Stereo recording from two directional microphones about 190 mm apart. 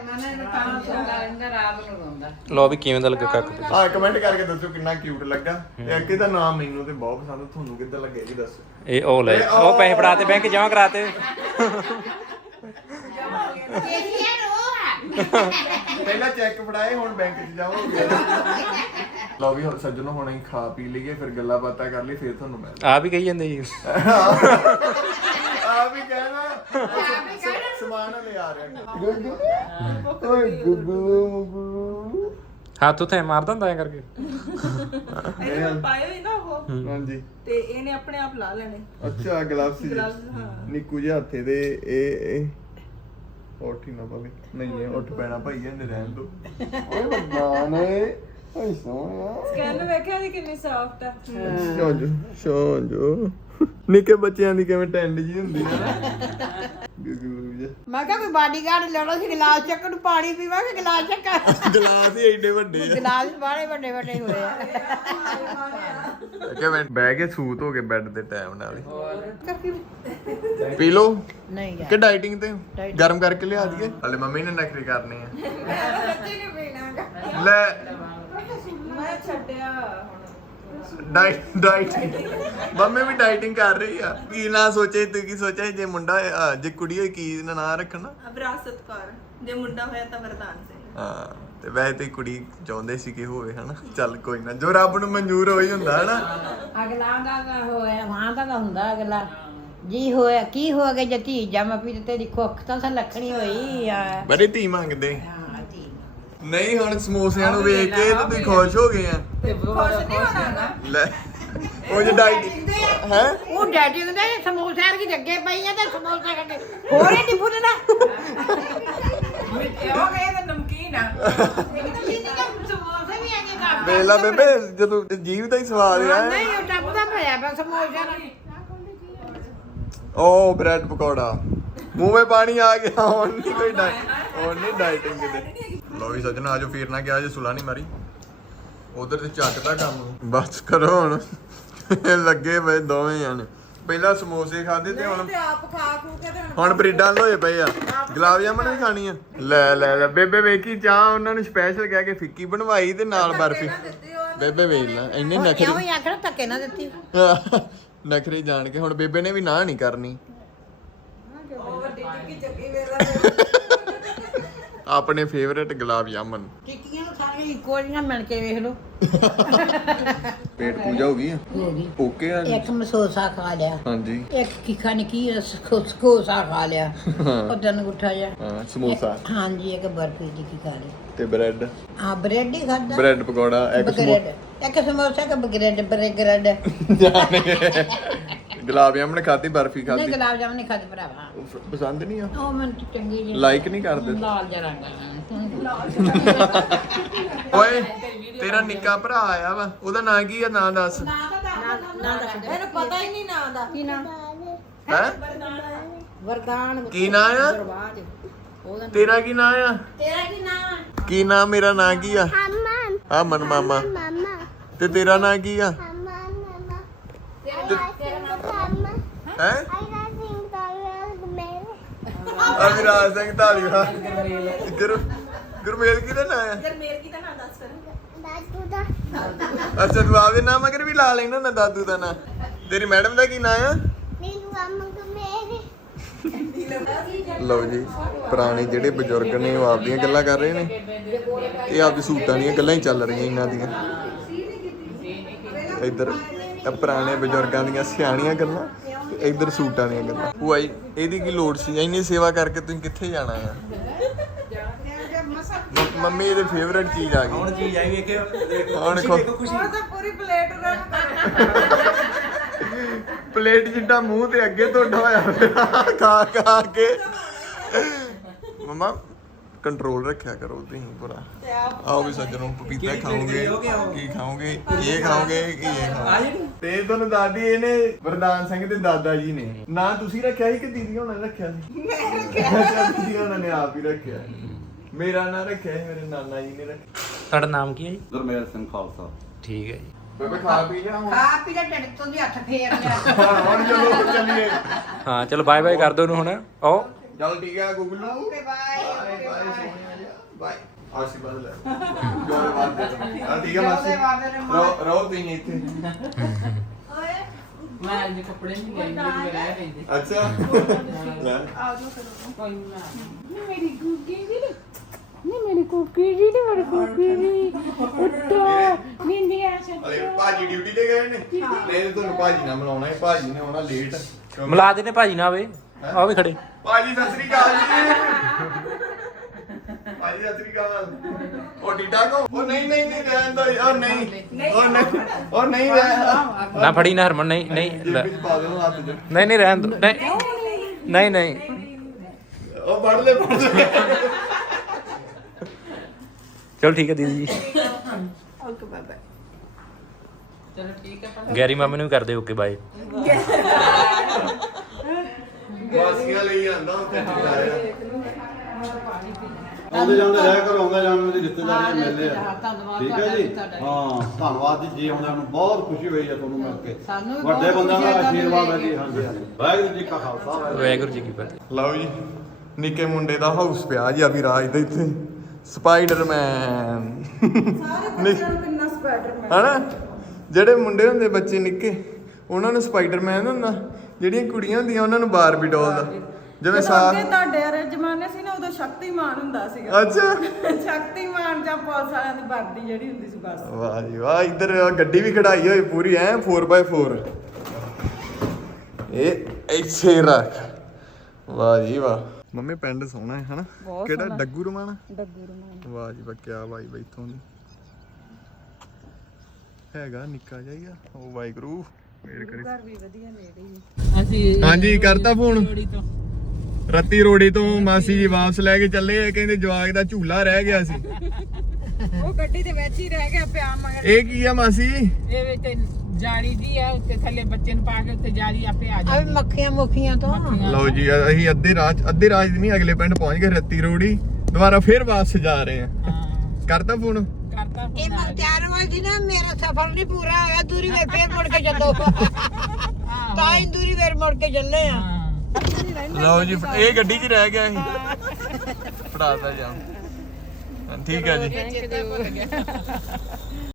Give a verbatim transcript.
ਲੋ ਵੀ ਕਿਵੇਂ ਦਾ ਲੱਗਾ ਕਾਕੂ ਹਾਂ ਕਮੈਂਟ ਕਰਕੇ ਦੱਸੋ ਕਿੰਨਾ ਕਿਊਟ ਲੱਗਾ ਤੇ ਅੱਗੇ ਦਾ ਨਾਮ ਮੈਨੂੰ ਤੇ ਬਹੁਤ ਪਸੰਦ ਤੁਹਾਨੂੰ ਕਿੱਦਾਂ ਲੱਗਿਆ ਜੀ ਦੱਸੋ ਇਹ ਉਹ ਲੈ ਉਹ ਪੈਸੇ ਫੜਾਤੇ ਬੈਂਕ ਜਮਾ ਕਰਾਤੇ ਪਹਿਲਾਂ ਚੈੱਕ ਫੜਾਏ ਹੁਣ ਬੈਂਕ 'ਚ ਜਾਵਾਂਗੇ ਲਓ ਵੀ ਹੁਣ ਸੱਜਣੋ ਹੁਣ ਅਸੀਂ ਖਾ ਪੀ ਲਈਏ ਫਿਰ ਗੱਲਾਂ ਬਾਤਾਂ ਕਰ ਲਈ ਫਿਰ ਤੁਹਾਨੂੰ ਮਿਲ ਆ ਵੀ ਕਹੀ ਜਾਂਦੇ ਜੀ ਆ ਵੀ ਕਹਿਣਾ ਸਮਾਨ ਲੈ ਆ ਰਿਹਾ ਓਏ ਗੁੱਗੂ ਗੁੱਗੂ ਹੱਥ ਉੱਥੇ ਮਾਰਦਾ ਹੁੰਦਾ ਐ ਕਰਕੇ ਇਹਨੇ ਪਾਏ ਹੋਏ ਨਾ ਉਹ ਹਾਂਜੀ ਤੇ ਇਹਨੇ ਆਪਣੇ ਆਪ ਲਾ ਲੈਣੇ ਅੱਛਾ ਗਲਾਸ ਹਾਂ ਨਿੱਕੂ ਜਿਹੇ ਹੱਥੇ ਦੇ ਇਹ ਉੱਠ ਹੀ ਨਾ ਪਵੇ ਨਹੀਂ ਉੱਠ ਪੈਣਾ ਭਾਈ ਇਹਨੇ ਰਹਿਣ ਦੋ ਓਏ ਬੱਦਾ ਨੇ ਓਏ ਸੋਹਣਾ ਸਕੈਨ ਵੇਖਿਆ ਦੀ ਕਿੰਨੀ ਸੌਫਟ ਆ ਸ਼ੋਂਜੋ ਸ਼ੋਂਜੋ ਨਿੱਕੇ ਬੱਚਿਆਂ ਦੀ ਕਿਵੇਂ ਟੈਂਡ ਜੀ ਹੁੰਦੀ ਆ ਮੈਂ ਕਿਹਾ ਕੋਈ ਬਾਡੀਗਾਰਡ ਲੈਣਾ ਸੀ ਗਲਾਸ ਚੱਕ ਨੂੰ ਪਾਣੀ ਪੀਵਾਂਗੇ ਗਲਾਸ ਚੱਕ ਗਲਾਸ ਹੀ ਐਡੇ ਵੱਡੇ ਆ ਗਲਾਸ ਬਾਰੇ ਵੱਡੇ ਵੱਡੇ ਹੋਏ ਆ ਕਿਵੇਂ ਬਹਿ ਕੇ ਸੂਤ ਹੋ ਕੇ ਬੈੱਡ ਤੇ ਟਾਈਮ ਨਾਲ ਪੀ ਲੋ ਨਹੀਂ ਯਾਰ ਕਿ ਡਾਈਟਿੰਗ ਤੇ ਗਰਮ ਕਰਕੇ ਲਿਆ ਦਈਏ ਹਲੇ ਮੰਮੀ ਨੇ ਨਖਰੇ ਕਰਨੇ ਆ ਸੱਚੀ ਨਹੀਂ ਪੀਣਾਗਾ ਲੈ ਮੈਂ ਛੱਡਿਆ ਹੁਣ ਡਾਈਟ ਡਾਈਟਿੰਗ ਮੰਮੀ ਵੀ ਡਾਈਟਿੰਗ ਕਰ ਰਹੀ ਆ ਕੀ ਨਾ ਸੋਚੇ ਤੂੰ ਕੀ ਸੋਚਿਆ ਜੇ ਮੁੰਡਾ ਜੇ ਕੁੜੀ ਹੋਈ ਕੀ ਨਾ ਰੱਖਣਾ ਵਿਰਾਸਤ ਕੌਰ ਜੇ ਮੁੰਡਾ ਹੋਇਆ ਤਾਂ ਵਰਦਾਨ ਸਿੰਘ ਹਾਂ ਤੇ ਵੈਸੇ ਤੇ ਕੁੜੀ ਚਾਹੁੰਦੇ ਸੀ ਕਿ ਹੋਵੇ ਹਨਾ ਚੱਲ ਕੋਈ ਨਾ ਜੋ ਰੱਬ ਨੂੰ ਮਨਜ਼ੂਰ ਹੋਈ ਹੁੰਦਾ ਹਨਾ ਅਗਲਾ ਦਾ ਹੋਇਆ ਵਾਂ ਦਾ ਹੁੰਦਾ ਅਗਲਾ ਜੀ ਹੋਇਆ ਕੀ ਹੋ ਗਿਆ ਜੇ ਧੀ ਜੰਮ ਪਈ ਤੇ ਤੇਰੀ ਕੁੱਖ ਤਾਂ ਲੱਖਣੀ ਹੋਈ ਆ ਬੜੀ ਧੀ ਮੰਗਦੇ ਨਹੀਂ ਹੁਣ ਸਮੋਸਿਆਂ ਨੂੰ ਵੇਖ ਕੇ ਤੇ ਤੁਸੀਂ ਖੁਸ਼ ਹੋ ਗਏ ਆ ਖੁਸ਼ ਨਹੀਂ ਹੋਣਾ ਲੈ ਉਹ ਜੇ ਡਾਈਟਿੰਗ ਹੈ ਉਹ ਡਾਈਟਿੰਗ ਦੇ ਸਮੋਸਿਆਂ ਕੀ ਅੱਗੇ ਪਈਆਂ ਤੇ ਸਮੋਸੇ ਕੱਢੇ ਹੋਰ ਹੀ ਨਹੀਂ ਫੁੱਲਣਾ ਇਹ ਹੋ ਗਿਆ ਤੇ ਨਮਕੀਨ ਆ ਸਮੋਸੇ ਵੀ ਆਗੇ ਕੱਢ ਵੇਲਾ ਬੇਬੇ ਜਦੋਂ ਜੀਵ ਦਾ ਹੀ ਸਵਾਦ ਆ ਨਹੀਂ ਉਹ ਟੱਪਦਾ ਪਿਆ ਬਸ ਸਮੋਸਿਆਂ ਨਾਲ ਉਹ ਬ੍ਰੈਡ ਪਕੌੜਾ ਮੂੰਹ ਵਿੱਚ ਪਾਣੀ ਆ ਗਿਆ ਹੁਣ ਨਹੀਂ ਕੋਈ ਡਾਈਟ ਹੁਣ ਨਹੀਂ ਡਾਈਟਿੰਗ ਕਿਤੇ ਲੋ ਵੀ ਸੱਜਣਾ ਆਜੋ ਫੇਰ ਨਾ ਗਿਆ ਜੇ ਸੁਲਾ ਨਹੀਂ ਮਾਰੀ ਉਧਰ ਤੇ ਚੱਕਦਾ ਕੰਮ ਬਸ ਕਰੋ ਹੁਣ ਲੱਗੇ ਪਏ ਦੋਵੇਂ ਜਾਣੇ ਪਹਿਲਾਂ ਸਮੋਸੇ ਖਾਦੇ ਤੇ ਹੁਣ ਆਪ ਖਾ ਖੂ ਕੇ ਤੇ ਹੁਣ ਬਰੀਡਾਂ ਲੋਏ ਪਏ ਆ ਗੁਲਾਬ ਜਾਮਣ ਵੀ ਖਾਣੀ ਆ ਲੈ ਲੈ ਲੈ ਬੇਬੇ ਵੇਖੀ ਚਾਹ ਉਹਨਾਂ ਨੂੰ ਸਪੈਸ਼ਲ ਕਹਿ ਕੇ ਫਿੱਕੀ ਬਣਵਾਈ ਤੇ ਨਾਲ ਬਰਫੀ ਬੇਬੇ ਵੇਖ ਲੈ ਇੰਨੇ ਨਖਰੇ ਕਿਉਂ ਆਖਣਾ ਧੱਕੇ ਨਾ ਦਿੱਤੀ ਨਖਰੇ ਜਾਣ ਕੇ ਹੁਣ ਬੇਬੇ ਨੇ ਵੀ ਨਾ ਨਹੀਂ ਕਰਨੀ ਉਹ ਵੱਡੀ ਟਿੱਕੀ ਜੱਗੀ ਵੇਲਾ ਆਪਣੇ ਫੇਵਰੇਟ ਗੁਲਾਬ ਜਾਮਨ ਟਿੱਕੀਆਂ ਸਾਰੀਆਂ ਇੱਕੋ ਜਿਹੀਆਂ ਮਿਲ ਕੇ ਵੇਖ ਲਓ ਪੇਟ ਪੂਜਾ ਹੋ ਗਈ ਹੋ ਗਈ ਓਕੇ ਆ ਇੱਕ ਮਸੋਸਾ ਖਾ ਲਿਆ ਹਾਂਜੀ ਇੱਕ ਕਿਖਾ ਨੇ ਕੀ ਸਮੋਸਾ ਖਾ ਲਿਆ ਉਹ ਦਨ ਗੁੱਠਾ ਜਾ ਹਾਂ ਸਮੋਸਾ ਹਾਂਜੀ ਇੱਕ ਬਰਫੀ ਦੀ ਕੀ ਖਾ ਲਈ ਤੇ ਬ੍ਰੈਡ ਆ ਬ੍ਰੈਡ ਹੀ ਖਾਦਾ ਬ੍ਰੈਡ ਪਕੌੜਾ ਇੱਕ ਸਮੋਸਾ ਇੱਕ ਸਮੋਸਾ ਕਿ ਬ੍ਰੈਡ ਬ੍ਰੈਡ ਗੁਲਾਬ ਜਾਮਨ ਖਾਦੀ ਬਰਫੀ ਖਾਦੀ ਨਹੀਂ ਗੁਲਾਬ ਜਾਮਨ ਨਹੀਂ ਖਾਦੀ ਭਰਾਵਾ ਪਸੰਦ ਨਹੀਂ ਆ ਉਹ ਮੈਨੂੰ ਚੰਗੀ ਜੀ ਲਾਈਕ ਨਹੀਂ ਕਰਦੇ ਲਾਲ ਜਰਾ ਓਏ ਤੇਰਾ ਨਿੱਕਾ ਭਰਾ ਆਇਆ ਵਾ ਉਹਦਾ ਨਾਂ ਕੀ ਆ ਨਾਂ ਦੱਸ ਨਾਂ ਦੱਸ ਮੈਨੂੰ ਪਤਾ ਹੀ ਨਹੀਂ ਨਾਂ ਦਾ ਕੀ ਨਾਂ ਹੈ ਵਰਦਾਨ ਕੀ ਨਾਂ ਆ ਤੇਰਾ ਕੀ ਨਾਂ ਆ ਤੇਰਾ ਕੀ ਨਾਂ ਕੀ ਨਾਂ ਮੇਰਾ ਨਾਂ ਕੀ ਆ ਅਮਨ ਅਮਨ ਮਾਮਾ ਤੇ ਤੇਰਾ ਨਾਂ ਕੀ ਆ ਹੈ ਅਵਿਰਾਜ ਸਿੰਘ ਧਾਲੀਵਾਲ ਗੁਰਮੇਲ ਕਿਹਦਾ ਨਾਂ ਹੈ ਗੁਰਮੇਲ ਕਿਹਦਾ ਨਾਂ ਦੱਸ ਦਾਦੂ ਦਾ। ਅੱਛਾ ਤੂੰ ਆਪਦੇ ਨਾਮ ਮਗਰ ਵੀ ਲਾ ਲੈਣਾ ਨਾ ਦਾਦੂ ਦਾ ਨਾਂ। ਤੇਰੀ ਮੈਡਮ ਦਾ ਕੀ ਨਾਂ ਆ? ਲਓ ਜੀ ਪੁਰਾਣੇ ਜਿਹੜੇ ਬਜ਼ੁਰਗ ਨੇ ਉਹ ਆਪਦੀਆਂ ਗੱਲਾਂ ਕਰ ਰਹੇ ਨੇ, ਇਹ ਆਪਦੇ ਸੂਟਾਂ ਦੀਆਂ ਗੱਲਾਂ ਹੀ ਚੱਲ ਰਹੀਆਂ ਇਹਨਾਂ ਦੀਆਂ। ਇੱਧਰ ਪੁਰਾਣੇ ਬਜ਼ੁਰਗਾਂ ਦੀਆਂ ਸਿਆਣੀਆਂ ਗੱਲਾਂ, ਇੱਧਰ ਸੂਟਾਂ ਦੀਆਂ ਗੱਲਾਂ। ਭੂਆ ਜੀ ਇਹਦੀ ਕੀ ਲੋੜ ਸੀ? ਇੰਨੀ ਸੇਵਾ ਕਰਕੇ ਤੁਸੀਂ ਕਿੱਥੇ ਜਾਣਾ ਆ? ਮੰਮੀ ਇਹਦੇ ਫੇਵਰੇਟ ਚੀਜ਼ ਆ ਗਈ। ਹੁਣ ਚੀਜ਼ ਆਈ ਵੇਖਿਓ, ਹੁਣ ਦੇਖੋ ਖੁਸ਼ੀ ਤਾਂ ਪੂਰੀ ਪਲੇਟ ਰੱਖ ਪਲੇਟ ਜਿੱਡਾ ਮੂੰਹ ਤੇ ਅੱਗੇ ਤੁਹਾਡਾ ਹੋਇਆ ਖਾ ਖਾ ਕੇ। ਮਮਾ ਕੰਟਰੋਲ ਰੱਖਿਆ ਕਰੋ ਤੁਸੀਂ ਪੂਰਾ। ਆਓ ਵੀ ਸੱਜਣੋਂ ਪਪੀਤਾ ਖਾਓਗੇ, ਕੀ ਖਾਓਗੇ? ਇਹ ਖਾਓਗੇ ਕਿ ਇਹ ਖਾਓਗੇ? ਤੇ ਤੁਹਾਨੂੰ ਦਾਦੀ ਇਹਨੇ ਵਰਦਾਨ ਸਿੰਘ ਦੇ ਦਾਦਾ ਜੀ ਨੇ ਨਾ ਤੁਸੀਂ ਰੱਖਿਆ ਸੀ ਕਿ ਦੀਦੀ ਹੋਣਾ ਨੇ ਰੱਖਿਆ ਸੀ? ਮੈਂ ਰੱਖਿਆ। ਦੀਦੀ ਹੋਣਾ ਨੇ ਆਪ ਹੀ ਰੱਖਿਆ। ਮੇਰਾ ਨਾਂ ਰੱਖਿਆ ਸੀ ਮੇਰੇ ਨਾਨਾ ਜੀ ਨੇ ਰੱਖਿਆ। ਤੁਹਾਡਾ ਨਾਮ ਕੀ ਹੈ ਜੀ? ਗੁਰਮੇਲ ਸਿੰਘ ਖਾਲਸਾ। ਠੀਕ ਹੈ ਜੀ। ਬੇਬੇ ਖਾ ਪੀ ਲਿਆ ਹੁਣ? ਖਾ ਪੀ ਲਿਆ, ਢਿੱਡ ਤੋਂ ਦੀ ਹੱਥ ਫੇਰ ਲਿਆ। ਹੁਣ ਚਲੋ ਚੱਲੀਏ। ਹਾਂ ਚਲੋ ਬਾਏ ਬਾਏ ਕਰ ਦੋ ਇਹਨੂੰ ਹੁਣ। ਆਓ ਚਲ ਠੀਕ ਹੈ ਗੂਗਲ ਨੂੰ। Okay bye okay bye bye. ਆਸ਼ੀਰਵਾਦ ਲੈ ਜੋਰੇ ਬਾਤ ਦੇ। ਆ ਠੀਕ ਹੈ ਮਾਸੀ ਰੋ ਰੋ ਤੁਸੀਂ ਇੱਥੇ। ਓਏ ਮੈਂ ਅੱਜ ਕੱਪੜੇ ਨਹੀਂ ਗਏ ਮੇਰੇ ਰਹਿ ਪੈਂਦੇ। ਅੱਛਾ ਆ ਜਾਓ ਕਰੋ ਕੋਈ ਨਾ। ਨਹੀਂ ਮੇਰੀ ਗੁੱਗੀ ਜੀ ਨਹੀਂ ਮੇਰੀ ਕੁੱਕੀ ਜੀ ਨਹੀਂ ਮੇਰੀ ਕੁੱਕੀ ਜੀ ਉੱਤੋਂ ਨਿੰਦੀਆਂ ਛੱਡ। ਅਰੇ ਭਾਜੀ ਡਿਊਟੀ ਤੇ ਗਏ ਨੇ? ਨਹੀਂ ਤੁਹਾਨੂੰ ਭਾਜੀ ਨਾਲ ਮਿਲਾਉਣਾ ਹੈ, ਭਾਜੀ ਨੇ ਆਉਣਾ ਲੇਟ। ਮਿਲਾ ਦੇ ਨੇ ਭਾਜੀ ਨਾਲ ਆਵੇ। ਆ ਵੀ ਖੜੇ ਭਾਜੀ ਸਤਿ ਸ੍ਰੀ ਅਕਾਲ ਜੀ। ਭਾਜੀ ਸਤਿ ਸ੍ਰੀ ਅਕਾਲ। ਉਹ ਡੀਡਾ ਕੋ ਉਹ ਨਹੀਂ ਨਹੀਂ ਨਹੀਂ ਰਹਿਣ ਦੋ ਯਾਰ। ਨਹੀਂ ਉਹ ਨਹੀਂ ਉਹ ਨਹੀਂ ਰਹਿ ਨਾ ਫੜੀ ਨਾ ਹਰਮਨ। ਨਹੀਂ ਨਹੀਂ ਨਹੀਂ ਨਹੀਂ ਰਹਿਣ ਦੋ। ਨਹੀਂ ਨਹੀਂ ਨਹੀਂ ਉਹ ਫੜ ਲੈ ਫੜ ਲੈ। ਚਲੋ ਠੀਕ ਹੈ ਦੀਦੀ ਜੀ। Okay bye bye. ਚਲੋ ਠੀਕ ਹੈ। ਗੈਰੀ ਮਾਮੇ ਨੂੰ ਵੀ ਕਰਦੇ ਓਕੇ ਬਾਏ। ਵਾਸੀਆਂ ਲਈ ਆਂਦਾ ਉੱਥੇ ਟਿਕਾਇਆ। ਆਉਂਦੇ ਜਾਂਦੇ ਰਹਿ ਕਰੋ, ਆਉਂਦਾ ਜਾਣ ਮੇਰੀ ਰਿਸ਼ਤੇਦਾਰੀ ਮਿਲਦੇ ਆ। ਠੀਕ ਹੈ ਜੀ। ਹਾਂ ਧੰਨਵਾਦ ਜੀ। ਜੀ ਆਉਂਦਿਆਂ ਨੂੰ ਬਹੁਤ ਖੁਸ਼ੀ ਹੋਈ ਹੈ ਤੁਹਾਨੂੰ ਮਿਲ ਕੇ। ਵੱਡੇ ਬੰਦਿਆਂ ਦਾ ਆਸ਼ੀਰਵਾਦ ਹੈ ਜੀ। ਹਾਂਜੀ ਹਾਂਜੀ ਵਾਹਿਗੁਰੂ ਜੀ ਕਾ ਖਾਲਸਾ ਵਾਹਿਗੁਰੂ ਜੀ ਕੀ ਫਤਿਹ। ਲਓ ਜੀ ਨਿੱਕੇ ਮੁੰਡੇ ਦਾ ਹਾਊਸ ਪਿਆ ਜੀ ਅਭਿਰਾਜ ਦਾ ਇੱਥੇ। ਸਪਾਈਡਰਮੈਨ ਕਿੰਨਾ ਸਪਾਈਡਰਮੈਨ ਹਨਾ। ਜਿਹੜੇ ਮੁੰਡੇ ਹੁੰਦੇ ਬੱਚੇ ਨਿੱਕੇ ਉਹਨਾਂ ਨੂੰ ਸਪਾਈਡਰਮੈਨ ਹੁੰਦਾ, ਜਿਹੜੀਆਂ ਕੁੜੀਆਂ ਹੁੰਦੀਆਂ ਉਹਨਾਂ ਨੂੰ ਬਾਰਬੀ ਡੋਲ ਦਾ। ਜਿਵੇਂ ਸਾਹ ਤੁਹਾਡੇ ਵਾਲੇ ਜ਼ਮਾਨੇ ਸੀ ਨਾ ਉਦੋਂ ਸ਼ਕਤੀਮਾਨ ਹੁੰਦਾ ਸੀਗਾ। ਅੱਛਾ ਸ਼ਕਤੀਮਾਨ ਜਾਂ ਪੁਲਿਸ ਵਾਲਿਆਂ ਦੀ ਵਰਦੀ ਜਿਹੜੀ ਹੁੰਦੀ ਸੀ ਬਸ। ਵਾਹ ਜੀ ਵਾਹ। ਇੱਧਰ ਗੱਡੀ ਵੀ ਖੜਾਈ ਹੋਈ ਪੂਰੀ ਐ ਫੋਰ ਬਾਏ ਫੋਰ। ਇਹ ਇੱਥੇ ਰੱਖ। ਵਾਹ ਜੀ ਵਾਹ। ਮੰਮੀ ਪਿੰਡ ਸੋਹਣਾ ਹੈ ਹਨਾ। ਕਿਹੜਾ ਡੱਗੂ ਰਮਾਣਾ? ਡੱਗੂ ਰਮਾਣਾ। ਵਾਹ ਜੀ ਵਾਹ ਕਿਆ ਬਾਈ ਬੈਠੋਂ ਦੀ ਹੈਗਾ ਨਿੱਕਾ ਜਿਹਾ। ਉਹ ਵਾਹਿਗੁਰੂ ਮੇਰ ਕਰੇ। ਘਰ ਵੀ ਵਧੀਆ ਨੇੜੇ ਹੀ। ਅਸੀਂ ਹਾਂਜੀ ਕਰਤਾ ਫੋਨ ਰੱਤੀ ਰੋੜੀ ਤੋਂ ਮਾਸੀ ਜੀ ਵਾਪਸ ਲੈ ਕੇ ਚੱਲੇ ਆ। ਕਹਿੰਦੇ ਜਵਾਗ ਦਾ ਝੂਲਾ ਰਹਿ ਗਿਆ ਸੀ। ਉਹ ਗੱਡੀ ਦੇ ਵਿੱਚ ਹੀ ਰਹਿ ਗਿਆ ਪਿਆ ਮਗਰ। ਇਹ ਕੀ ਆ ਮਾਸੀ? ਇਹ ਵਿੱਚ ਜਾਲੀ ਜੀ ਆ ਉੱਤੇ ਥੱਲੇ ਬੱਚੇ ਨੂੰ ਪਾ ਕੇ ਉੱਤੇ ਜਾਲੀ ਆਪੇ ਆ ਜਾਂਦੀ। ਆ ਮੱਖੀਆਂ ਮੁੱਖੀਆਂ ਤੋਂ। ਲਓ ਜੀ ਅਸੀਂ ਅੱਧੇ ਰਾਤ ਅੱਧੇ ਰਾਤ ਨਹੀਂ ਅਗਲੇ ਪਿੰਡ ਪਹੁੰਚ ਗਏ ਰੱਤੀ ਰੋੜੀ। ਦੁਬਾਰਾ ਫੇਰ ਵਾਪਸ ਜਾ ਰਹੇ ਆ। ਕਰਤਾ ਫੋਨ? ਕਰਤਾ ਫੋਨ। ਇਹ ਮੁਖਤਿਆਰ ਵਾਲੀ ਨਾ ਮੇਰਾ ਸਫ਼ਰ ਨਹੀਂ ਪੂਰਾ ਹੋਇਆ। ਦੂਰੀ ਵੇ ਫੇਰ ਮੁੜ ਕੇ ਚੱਲੋ। ਤਾਂ ਹੀ ਦੂਰੀ ਵੇਰ ਮੁੜ ਕੇ ਚੱਲੇ ਆ। ਲਓ ਜੀ ਇਹ ਗੱਡੀ 'ਚ ਰਹਿ ਗਿਆ ਸੀ। ਫੜਾਤਾ ਜਾਂ ਠੀਕ ਹੈ ਜੀ।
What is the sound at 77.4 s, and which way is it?
A man's voice, 10° left (ahead or behind).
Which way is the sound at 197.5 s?
5° left (ahead or behind).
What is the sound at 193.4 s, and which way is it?
Speech, 5° right (ahead or behind).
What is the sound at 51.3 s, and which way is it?
Speech, 20° left (ahead or behind).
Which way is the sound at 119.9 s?
15° left (ahead or behind).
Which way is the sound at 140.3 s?
Centre (ahead or behind).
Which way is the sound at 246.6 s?
Centre (ahead or behind).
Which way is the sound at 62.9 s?
Centre (ahead or behind).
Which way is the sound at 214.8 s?
5° left (ahead or behind).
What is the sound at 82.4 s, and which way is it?
A man's voice, centre (ahead or behind).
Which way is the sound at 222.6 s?
5° left (ahead or behind).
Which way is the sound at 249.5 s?
20° left (ahead or behind).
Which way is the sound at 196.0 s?
5° right (ahead or behind).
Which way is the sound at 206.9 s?
Centre (ahead or behind).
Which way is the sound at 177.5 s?
25° left (ahead or behind).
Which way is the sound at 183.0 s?
Centre (ahead or behind).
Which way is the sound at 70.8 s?
20° left (ahead or behind).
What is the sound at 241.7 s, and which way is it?
Speech, 20° left (ahead or behind).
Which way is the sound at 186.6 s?
Centre (ahead or behind).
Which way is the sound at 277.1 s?
Centre (ahead or behind).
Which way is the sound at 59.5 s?
15° left (ahead or behind).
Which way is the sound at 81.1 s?
15° left (ahead or behind).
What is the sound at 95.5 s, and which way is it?
A man's voice, 10° left (ahead or behind).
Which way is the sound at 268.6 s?
5° left (ahead or behind).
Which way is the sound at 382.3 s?
10° left (ahead or behind).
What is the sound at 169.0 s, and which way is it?
Speech, 40° left (ahead or behind).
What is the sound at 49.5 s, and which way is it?
A woman's voice, 50° left (ahead or behind).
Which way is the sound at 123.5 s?
40° left (ahead or behind).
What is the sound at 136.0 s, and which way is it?
A man's voice, centre (ahead or behind).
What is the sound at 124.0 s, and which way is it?
A man's voice, 15° left (ahead or behind).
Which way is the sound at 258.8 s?
Centre (ahead or behind).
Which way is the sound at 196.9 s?
40° left (ahead or behind).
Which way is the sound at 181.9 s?
20° left (ahead or behind).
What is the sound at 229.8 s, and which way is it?
A man's voice, 5° left (ahead or behind).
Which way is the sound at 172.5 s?
20° left (ahead or behind).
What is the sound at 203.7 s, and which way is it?
Speech, 20° left (ahead or behind).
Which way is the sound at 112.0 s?
15° left (ahead or behind).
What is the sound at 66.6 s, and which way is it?
A man's voice, centre (ahead or behind).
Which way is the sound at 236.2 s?
5° right (ahead or behind).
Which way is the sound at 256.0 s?
10° left (ahead or behind).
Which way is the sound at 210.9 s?
Centre (ahead or behind).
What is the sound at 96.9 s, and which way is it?
A woman's voice, 60° left (ahead or behind).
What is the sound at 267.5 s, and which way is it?
Throat clearing, 15° left (ahead or behind).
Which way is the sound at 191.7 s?
Centre (ahead or behind).